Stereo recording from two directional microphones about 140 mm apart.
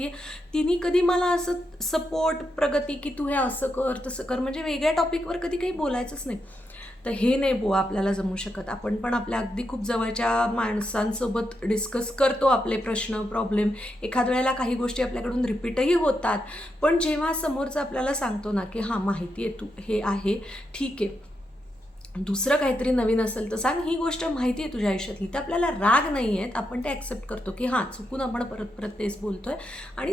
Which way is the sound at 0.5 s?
5° left (ahead or behind).